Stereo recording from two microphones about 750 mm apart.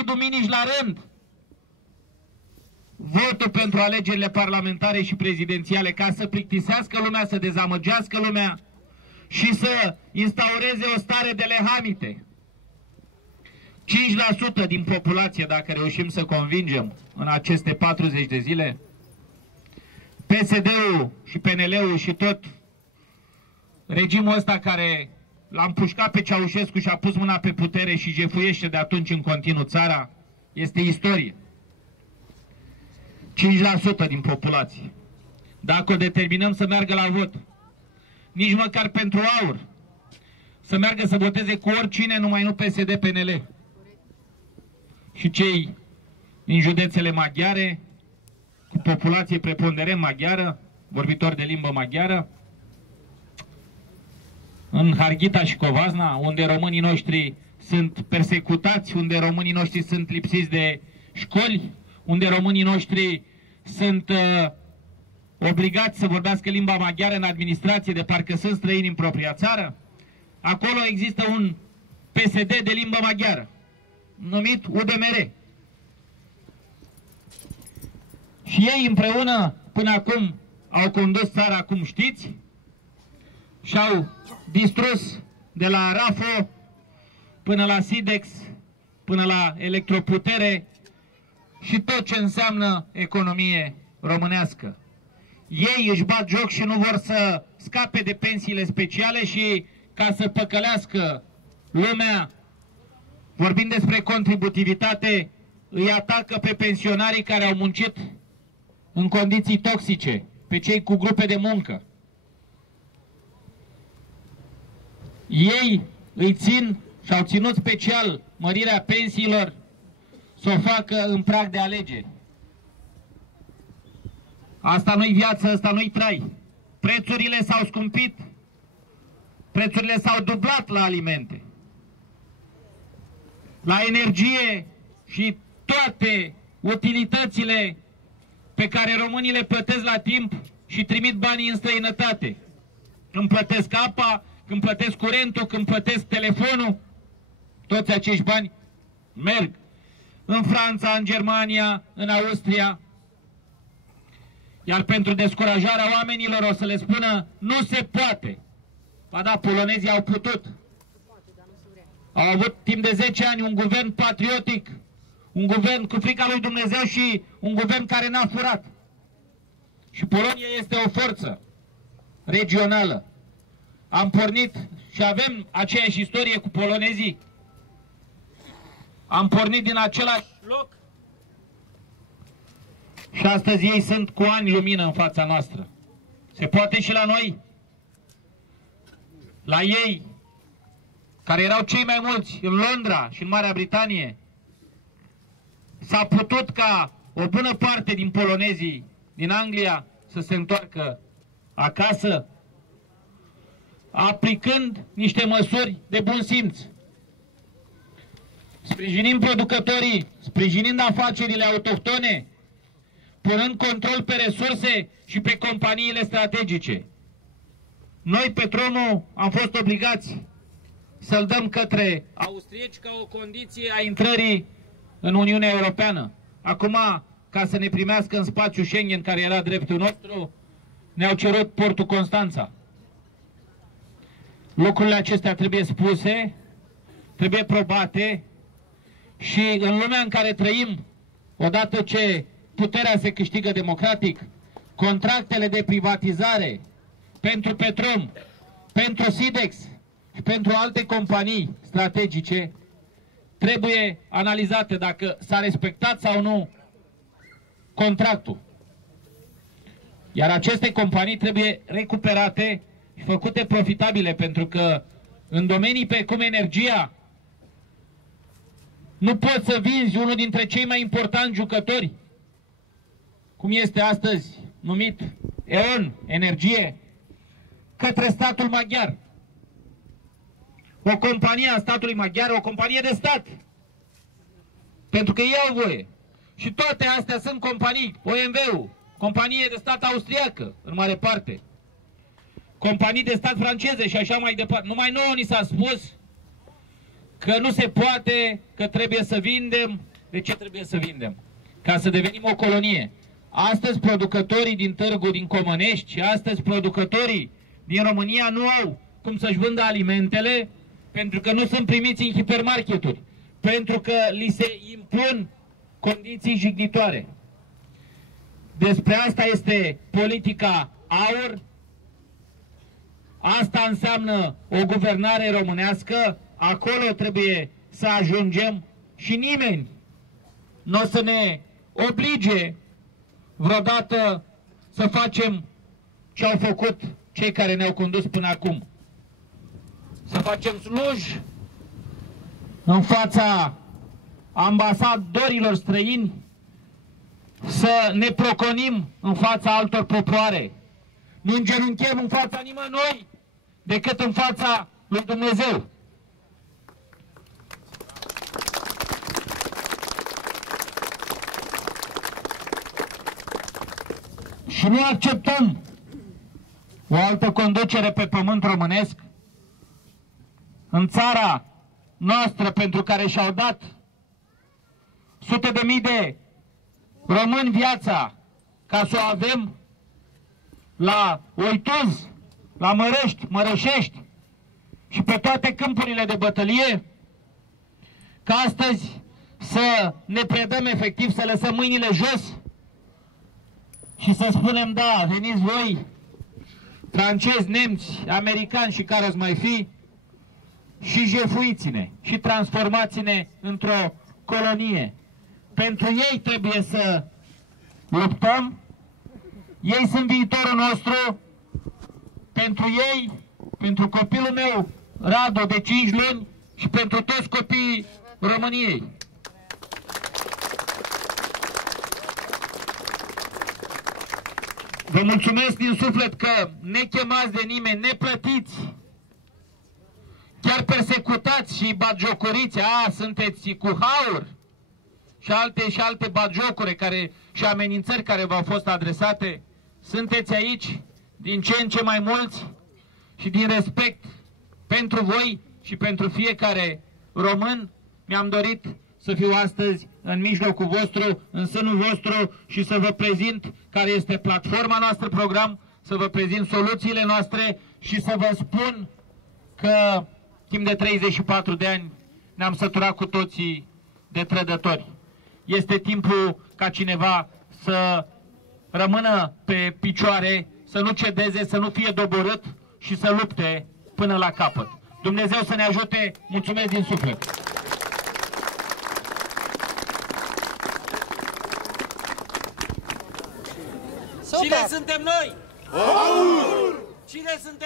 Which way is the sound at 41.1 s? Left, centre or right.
Centre.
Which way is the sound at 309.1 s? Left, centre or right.
Centre.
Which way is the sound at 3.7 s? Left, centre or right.
Centre.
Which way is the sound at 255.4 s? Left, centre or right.
Centre.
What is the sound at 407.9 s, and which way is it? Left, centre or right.
A man's voice, centre.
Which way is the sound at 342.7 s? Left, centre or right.
Centre.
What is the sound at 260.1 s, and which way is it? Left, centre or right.
A man's voice, centre.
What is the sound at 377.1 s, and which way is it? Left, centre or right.
Speech, centre.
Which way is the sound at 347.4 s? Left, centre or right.
Centre.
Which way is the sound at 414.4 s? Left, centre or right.
Centre.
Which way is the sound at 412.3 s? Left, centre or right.
Left.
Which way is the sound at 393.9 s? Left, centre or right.
Centre.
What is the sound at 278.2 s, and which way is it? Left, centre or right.
A man's voice, centre.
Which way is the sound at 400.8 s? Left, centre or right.
Centre.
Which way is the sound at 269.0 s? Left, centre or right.
Centre.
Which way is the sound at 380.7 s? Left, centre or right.
Centre.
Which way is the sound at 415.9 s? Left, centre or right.
Centre.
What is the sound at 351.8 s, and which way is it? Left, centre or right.
Speech, centre.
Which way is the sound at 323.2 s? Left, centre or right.
Centre.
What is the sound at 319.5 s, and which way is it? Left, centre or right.
A man's voice, centre.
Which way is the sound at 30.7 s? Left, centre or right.
Centre.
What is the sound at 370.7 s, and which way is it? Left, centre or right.
Speech, centre.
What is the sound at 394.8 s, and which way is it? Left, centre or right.
A man's voice, centre.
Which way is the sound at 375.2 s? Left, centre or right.
Centre.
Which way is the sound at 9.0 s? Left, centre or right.
Centre.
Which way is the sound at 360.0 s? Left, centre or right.
Right.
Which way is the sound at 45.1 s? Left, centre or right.
Centre.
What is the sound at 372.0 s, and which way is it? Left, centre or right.
Speech, centre.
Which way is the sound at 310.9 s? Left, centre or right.
Centre.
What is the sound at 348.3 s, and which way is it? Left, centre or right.
Speech, centre.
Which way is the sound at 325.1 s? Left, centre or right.
Centre.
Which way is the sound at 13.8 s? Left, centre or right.
Centre.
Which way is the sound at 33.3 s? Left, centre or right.
Centre.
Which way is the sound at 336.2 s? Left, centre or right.
Centre.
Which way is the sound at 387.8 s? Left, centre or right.
Centre.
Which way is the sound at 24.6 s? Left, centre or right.
Centre.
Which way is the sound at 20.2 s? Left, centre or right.
Centre.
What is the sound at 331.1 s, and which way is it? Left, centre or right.
A man's voice, centre.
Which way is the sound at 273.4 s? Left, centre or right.
Centre.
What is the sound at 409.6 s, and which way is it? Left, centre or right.
A man's voice, centre.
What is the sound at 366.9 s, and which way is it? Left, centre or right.
Speech, centre.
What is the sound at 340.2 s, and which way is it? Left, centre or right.
A man's voice, centre.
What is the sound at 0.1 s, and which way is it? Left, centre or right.
A man's voice, centre.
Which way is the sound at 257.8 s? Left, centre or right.
Centre.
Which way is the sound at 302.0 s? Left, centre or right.
Centre.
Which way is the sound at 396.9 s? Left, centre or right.
Centre.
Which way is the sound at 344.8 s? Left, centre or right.
Centre.